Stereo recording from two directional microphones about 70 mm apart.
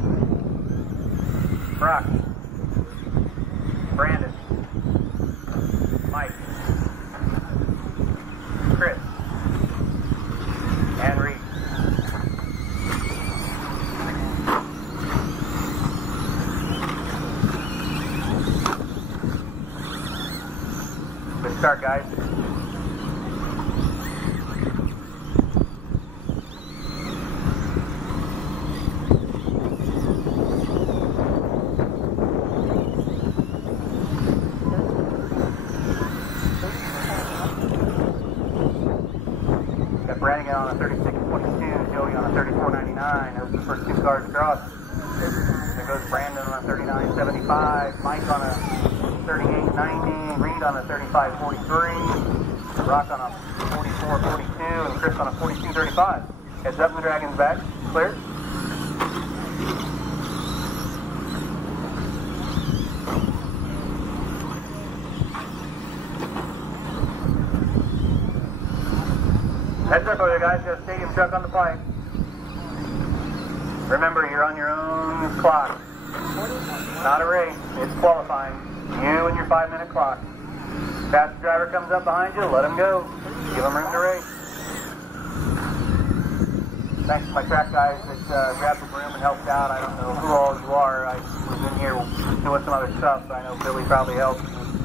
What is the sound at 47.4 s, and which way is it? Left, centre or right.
Speech, centre.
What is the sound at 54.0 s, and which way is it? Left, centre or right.
Speech, centre.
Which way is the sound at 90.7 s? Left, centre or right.
Centre.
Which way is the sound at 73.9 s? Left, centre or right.
Right.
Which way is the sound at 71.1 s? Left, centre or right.
Centre.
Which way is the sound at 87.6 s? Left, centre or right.
Left.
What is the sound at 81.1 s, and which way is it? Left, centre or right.
A man's voice, right.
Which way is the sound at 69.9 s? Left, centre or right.
Right.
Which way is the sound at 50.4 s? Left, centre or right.
Left.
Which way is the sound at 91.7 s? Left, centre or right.
Left.